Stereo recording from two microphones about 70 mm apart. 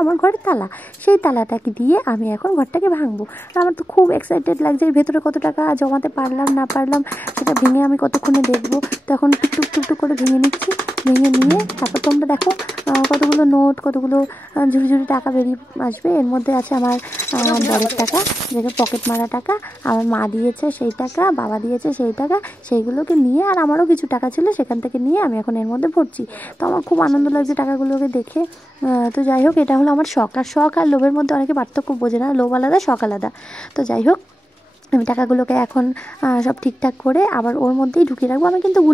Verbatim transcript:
আমার ঘরের তালা, সেই তালাটাকে দিয়ে আমি এখন ঘরটাকে ভাঙবো। আর আমার তো খুব এক্সাইটেড লাগছে, এর ভেতরে কত টাকা জমাতে পারলাম না পারলাম সেটা ভেঙে আমি কতক্ষণে দেখবো। তখন টুকটুক টুকটুক করে ভেঙে নিচ্ছি, ভেঙে নিয়ে তারপর তোমরা দেখো কতগুলো নোট, কতগুলো ঝুড়ি ঝুড়ি টাকা বেরিয়ে আসবে। এর মধ্যে আছে আমার বড়ের টাকা, যেটা পকেট মারা টাকা, আমার মা দিয়েছে সেই টাকা, বাবা দিয়েছে সেই টাকা, সেইগুলোকে নিয়ে আর আমারও কিছু টাকা ছিল সেখান থেকে নিয়ে আমি এখন এর মধ্যে ভরছি। তো আমার খুব আনন্দ লাগছে টাকাগুলোকে দেখে। তো যাই হোক, এটা হলো আমার শখ। আর শখ আর লোভের মধ্যে অনেকে পার্থক্য বোঝে না, লোভ আলাদা শখ আলাদা। তো যাই হোক, আমি টাকাগুলোকে এখন সব ঠিকঠাক করে আবার ওর মধ্যেই ঢুকিয়ে রাখবো। আমি কিন্তু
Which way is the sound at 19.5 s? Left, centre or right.
Left.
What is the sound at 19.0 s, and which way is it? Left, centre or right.
Speech, left.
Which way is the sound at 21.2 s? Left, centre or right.
Left.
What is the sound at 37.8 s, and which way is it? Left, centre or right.
Speech, centre.